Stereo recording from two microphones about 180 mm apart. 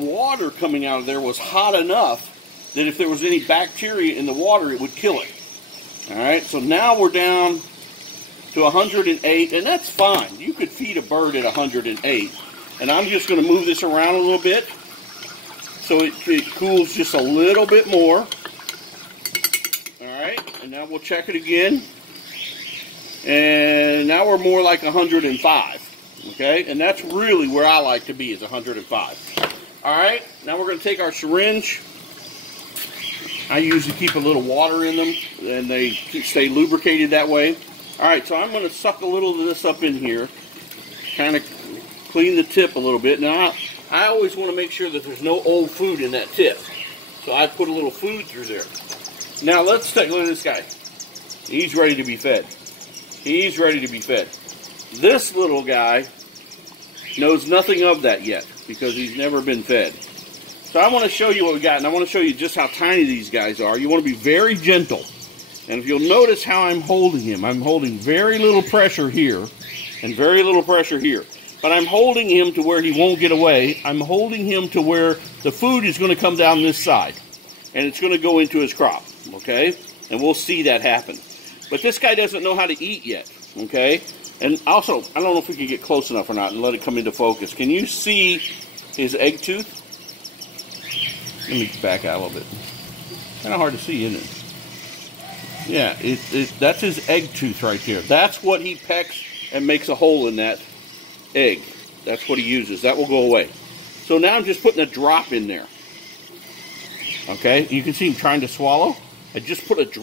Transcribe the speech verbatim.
water coming out of there was hot enough that if there was any bacteria in the water, it would kill it. All right, so now we're down to one hundred eight, and that's fine. You could feed a bird at one hundred eight. And I'm just going to move this around a little bit so it, it cools just a little bit more. All right, and now we'll check it again. And now we're more like one hundred five. Okay, and that's really where I like to be, is one hundred five. All right, now we're going to take our syringe. I usually keep a little water in them, and they stay lubricated that way. All right, so I'm going to suck a little of this up in here, kind of clean the tip a little bit. Now, I, I always want to make sure that there's no old food in that tip, so I put a little food through there. Now, let's take a look at this guy. He's ready to be fed. He's ready to be fed. This little guy knows nothing of that yet because he's never been fed. So I want to show you what we got, and I want to show you just how tiny these guys are. You want to be very gentle. And if you'll notice how I'm holding him, I'm holding very little pressure here and very little pressure here. But I'm holding him to where he won't get away. I'm holding him to where the food is going to come down this side. And it's going to go into his crop, okay? And we'll see that happen. But this guy doesn't know how to eat yet, okay? And also, I don't know if we can get close enough or not and let it come into focus. Can you see his egg tooth? Let me back out a little bit. Kind of hard to see, isn't it? Yeah, it, it, that's his egg tooth right there. That's what he pecks and makes a hole in that egg. That's what he uses. That will go away. So now I'm just putting a drop in there. Okay, you can see him trying to swallow. I just put a drop.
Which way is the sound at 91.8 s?
45° left (ahead or behind).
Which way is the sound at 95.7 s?
40° left (ahead or behind).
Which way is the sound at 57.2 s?
60° left (ahead or behind).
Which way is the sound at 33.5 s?
55° left (ahead or behind).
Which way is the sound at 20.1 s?
55° left (ahead or behind).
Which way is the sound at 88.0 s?
45° left (ahead or behind).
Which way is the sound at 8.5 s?
50° left (ahead or behind).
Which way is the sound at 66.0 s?
55° left (ahead or behind).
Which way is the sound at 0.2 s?
45° left (ahead or behind).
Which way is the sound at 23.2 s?
60° left (ahead or behind).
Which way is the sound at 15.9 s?
50° left (ahead or behind).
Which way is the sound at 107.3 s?
55° left (ahead or behind).